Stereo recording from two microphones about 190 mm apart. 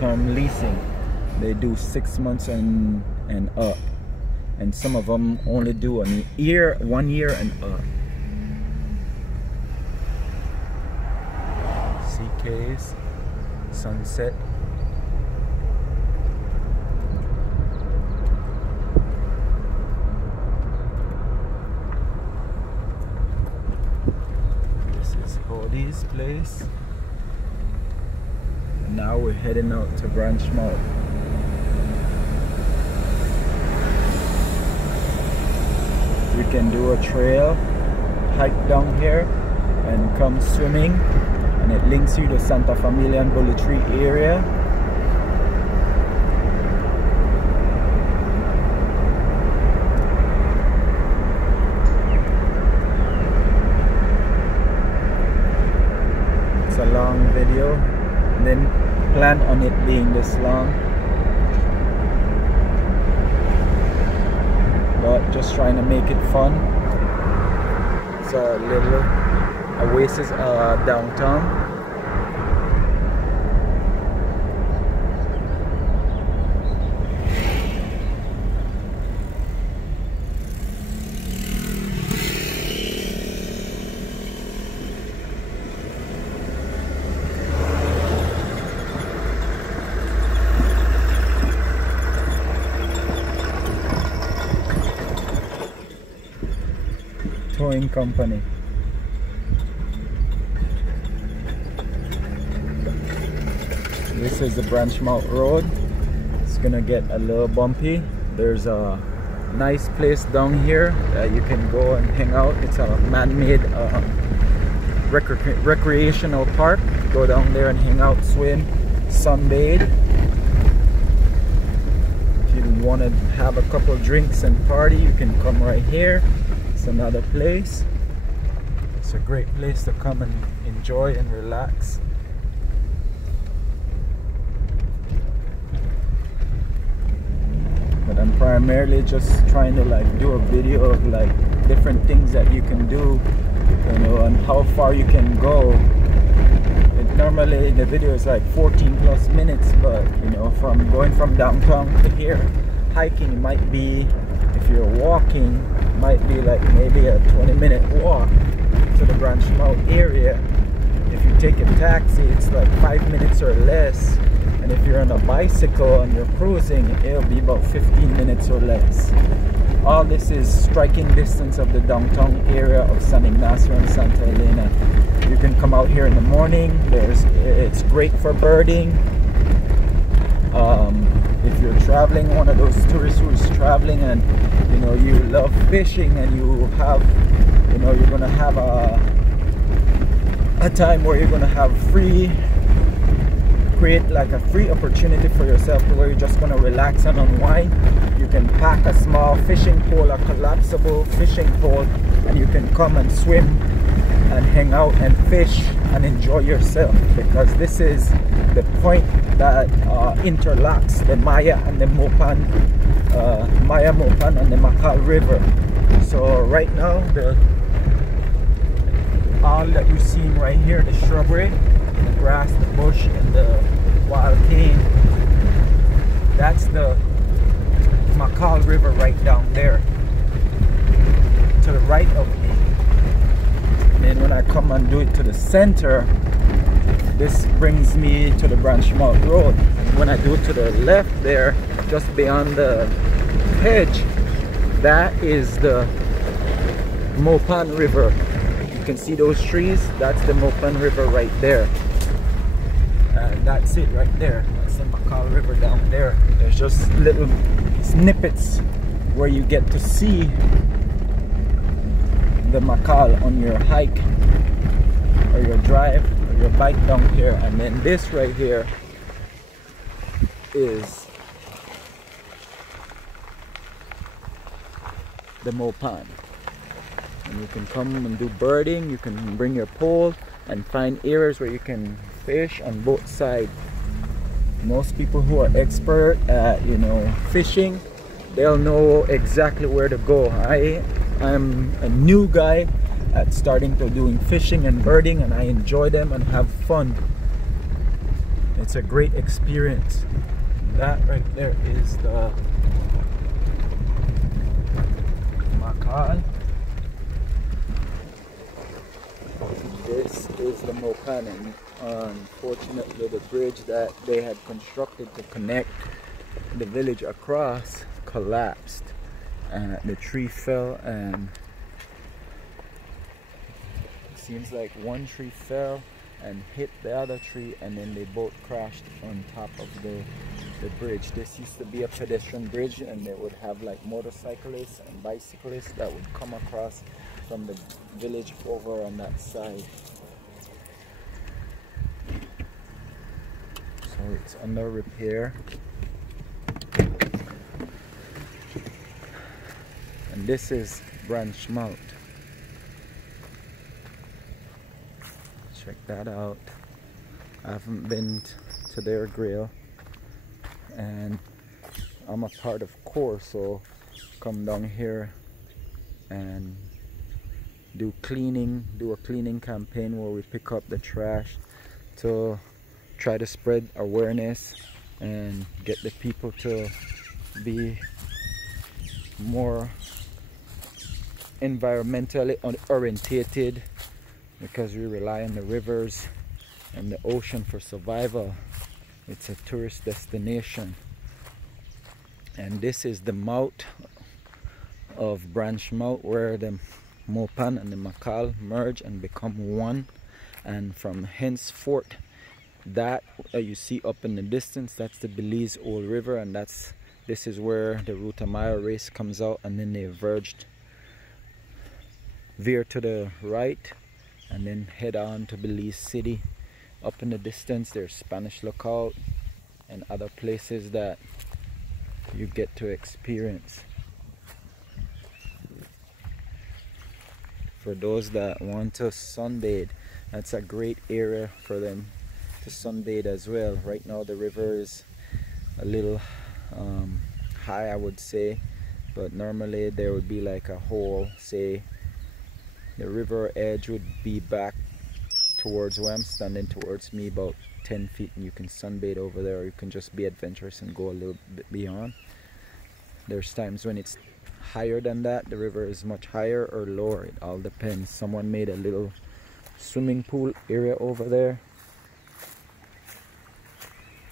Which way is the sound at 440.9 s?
5° left (ahead or behind).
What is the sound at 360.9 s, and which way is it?
Speech, centre (ahead or behind).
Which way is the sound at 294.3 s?
30° left (ahead or behind).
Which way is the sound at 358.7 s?
10° left (ahead or behind).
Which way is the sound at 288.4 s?
5° left (ahead or behind).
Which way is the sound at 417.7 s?
5° right (ahead or behind).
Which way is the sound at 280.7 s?
5° left (ahead or behind).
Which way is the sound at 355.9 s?
5° left (ahead or behind).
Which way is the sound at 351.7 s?
55° right (ahead or behind).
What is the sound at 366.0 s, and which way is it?
Cricket, 5° left (ahead or behind).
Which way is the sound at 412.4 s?
10° right (ahead or behind).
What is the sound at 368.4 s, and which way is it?
Speech, 10° left (ahead or behind).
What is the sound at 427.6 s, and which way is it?
Speech, centre (ahead or behind).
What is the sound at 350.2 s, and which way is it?
Speech, centre (ahead or behind).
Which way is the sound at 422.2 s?
Centre (ahead or behind).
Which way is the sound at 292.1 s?
20° left (ahead or behind).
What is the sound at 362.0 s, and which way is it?
Speech, 15° left (ahead or behind).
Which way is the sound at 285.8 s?
20° left (ahead or behind).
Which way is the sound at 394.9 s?
10° right (ahead or behind).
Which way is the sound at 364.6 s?
5° left (ahead or behind).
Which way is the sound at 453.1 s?
5° left (ahead or behind).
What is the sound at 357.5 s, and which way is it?
Speech, centre (ahead or behind).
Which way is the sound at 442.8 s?
5° left (ahead or behind).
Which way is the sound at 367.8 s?
Centre (ahead or behind).